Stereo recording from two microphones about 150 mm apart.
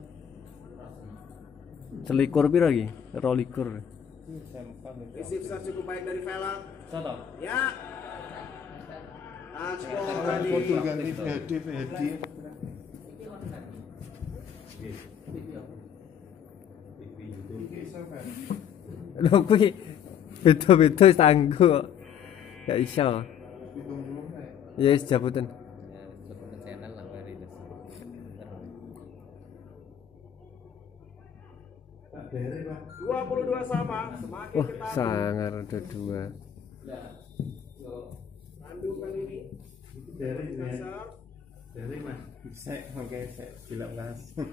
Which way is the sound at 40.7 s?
10° left (ahead or behind).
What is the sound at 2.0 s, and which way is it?
A man's voice, 5° left (ahead or behind).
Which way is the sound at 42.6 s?
15° right (ahead or behind).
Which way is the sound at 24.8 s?
35° left (ahead or behind).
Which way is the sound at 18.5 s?
55° left (ahead or behind).